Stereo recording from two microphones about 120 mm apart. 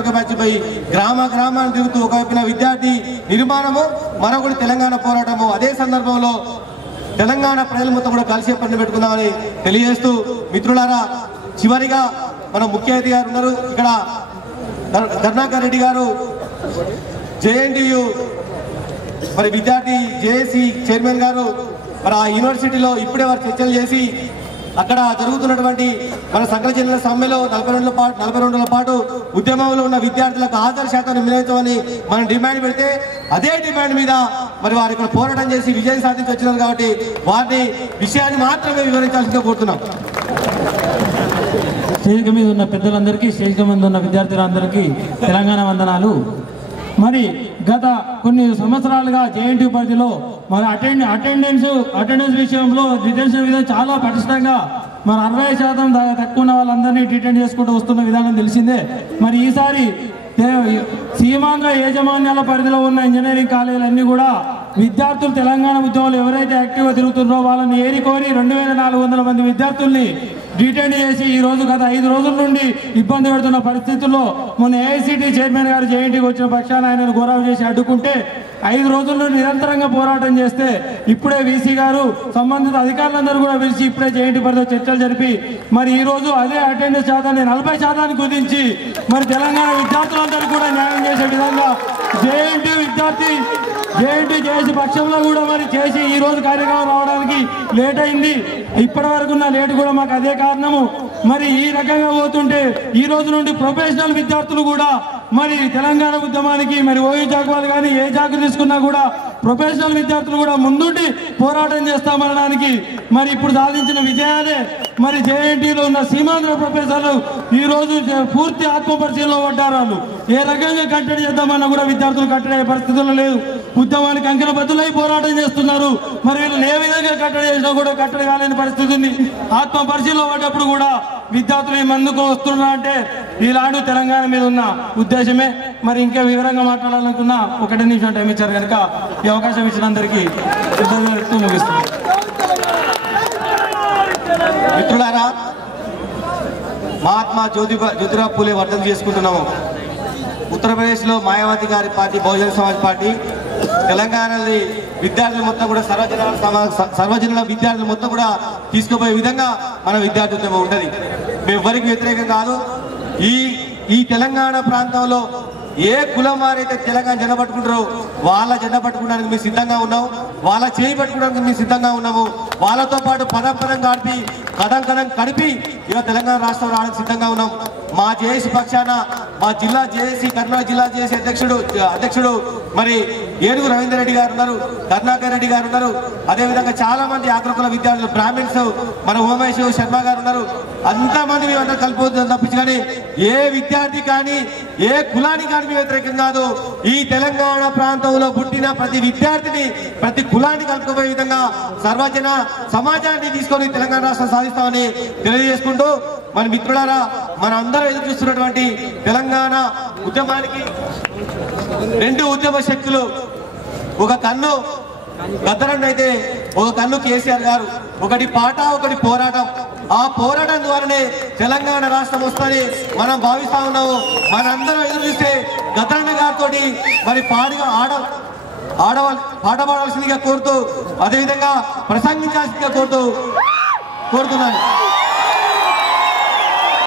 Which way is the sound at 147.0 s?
35° left (ahead or behind).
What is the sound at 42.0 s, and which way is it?
A man's voice, 35° left (ahead or behind).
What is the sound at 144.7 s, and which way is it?
Chatter, 35° left (ahead or behind).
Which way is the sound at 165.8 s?
35° left (ahead or behind).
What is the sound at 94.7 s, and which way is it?
A man's voice, 40° left (ahead or behind).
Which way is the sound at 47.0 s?
40° left (ahead or behind).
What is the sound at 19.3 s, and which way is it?
A man's voice, 35° left (ahead or behind).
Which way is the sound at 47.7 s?
40° left (ahead or behind).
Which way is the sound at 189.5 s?
35° left (ahead or behind).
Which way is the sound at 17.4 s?
35° left (ahead or behind).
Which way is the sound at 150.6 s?
35° left (ahead or behind).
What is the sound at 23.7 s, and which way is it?
A man's voice, 40° left (ahead or behind).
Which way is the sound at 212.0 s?
35° left (ahead or behind).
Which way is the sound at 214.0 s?
35° left (ahead or behind).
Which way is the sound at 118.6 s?
40° left (ahead or behind).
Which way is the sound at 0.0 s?
35° left (ahead or behind).